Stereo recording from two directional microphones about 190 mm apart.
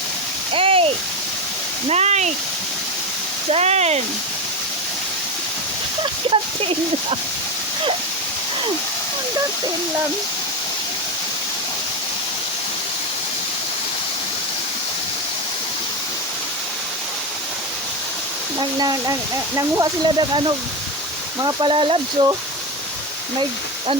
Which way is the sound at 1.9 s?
35° right (ahead or behind).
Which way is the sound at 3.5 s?
35° right (ahead or behind).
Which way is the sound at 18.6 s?
20° right (ahead or behind).